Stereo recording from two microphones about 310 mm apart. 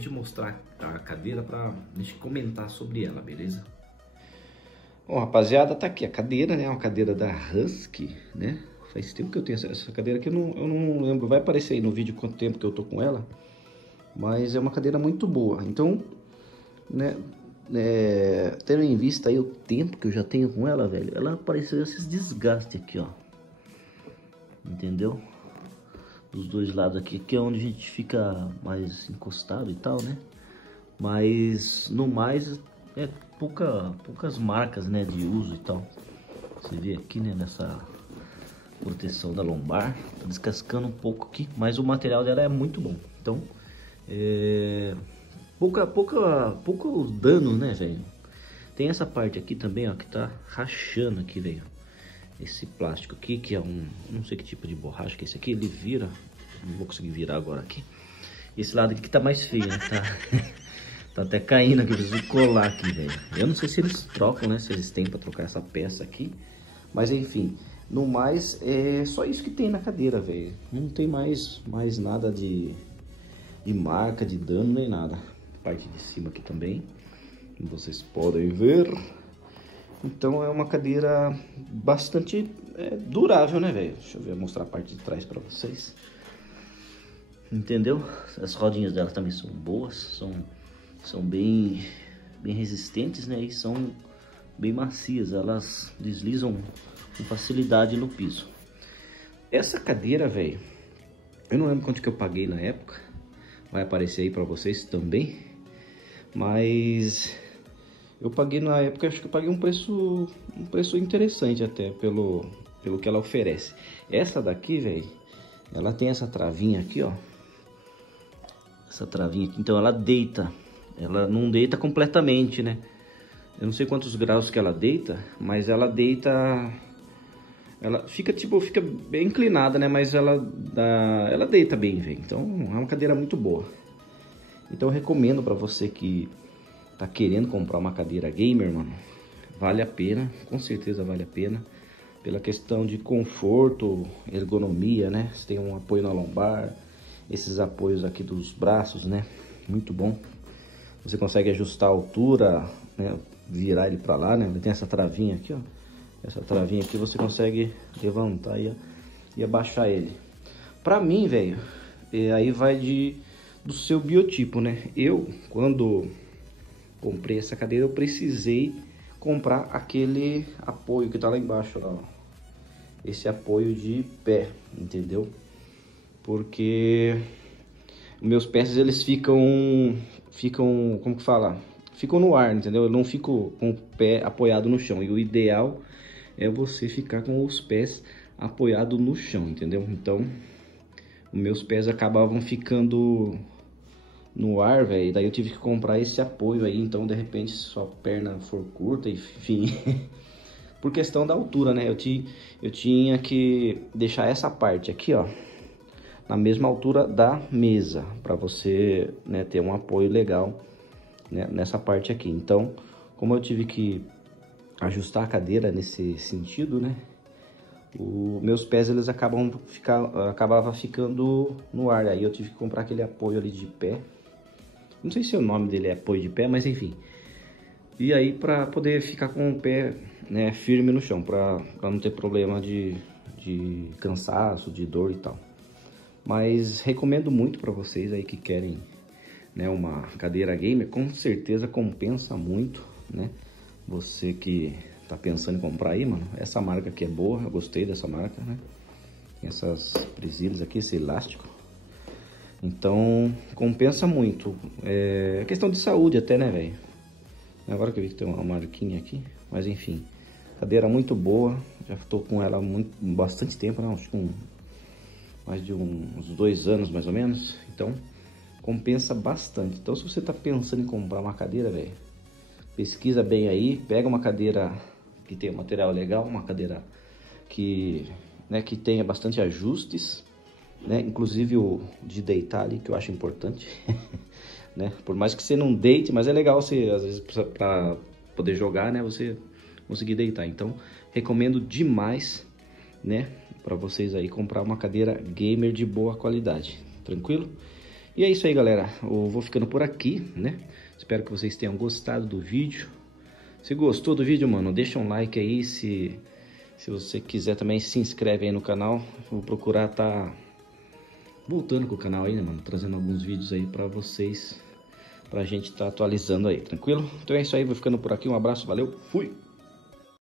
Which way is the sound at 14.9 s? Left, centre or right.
Right.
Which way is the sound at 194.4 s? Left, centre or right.
Right.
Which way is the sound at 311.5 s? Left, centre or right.
Right.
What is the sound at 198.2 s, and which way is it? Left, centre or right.
Speech, centre.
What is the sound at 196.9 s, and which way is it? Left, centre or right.
Speech, centre.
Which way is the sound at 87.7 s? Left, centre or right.
Centre.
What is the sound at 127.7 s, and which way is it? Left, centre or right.
Speech, centre.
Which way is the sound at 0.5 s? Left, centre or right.
Left.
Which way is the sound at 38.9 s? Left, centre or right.
Centre.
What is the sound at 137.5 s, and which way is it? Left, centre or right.
Speech, right.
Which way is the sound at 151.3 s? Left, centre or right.
Centre.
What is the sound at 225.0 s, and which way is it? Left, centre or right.
Speech, centre.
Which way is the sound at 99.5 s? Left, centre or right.
Centre.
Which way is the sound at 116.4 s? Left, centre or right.
Centre.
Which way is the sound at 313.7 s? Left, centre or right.
Right.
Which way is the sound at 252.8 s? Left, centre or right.
Centre.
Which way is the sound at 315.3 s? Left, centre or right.
Centre.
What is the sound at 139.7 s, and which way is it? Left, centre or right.
Speech, centre.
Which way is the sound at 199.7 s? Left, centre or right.
Right.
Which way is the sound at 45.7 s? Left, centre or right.
Centre.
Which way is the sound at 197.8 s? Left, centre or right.
Right.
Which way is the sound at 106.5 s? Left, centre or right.
Centre.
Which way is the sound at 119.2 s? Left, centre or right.
Centre.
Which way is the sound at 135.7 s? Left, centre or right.
Centre.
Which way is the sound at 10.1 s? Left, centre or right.
Right.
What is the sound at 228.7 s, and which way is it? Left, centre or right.
Speech, centre.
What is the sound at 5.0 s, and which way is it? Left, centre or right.
Speech, centre.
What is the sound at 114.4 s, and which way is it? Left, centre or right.
Speech, centre.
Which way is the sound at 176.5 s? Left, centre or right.
Centre.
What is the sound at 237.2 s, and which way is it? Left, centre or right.
Speech, right.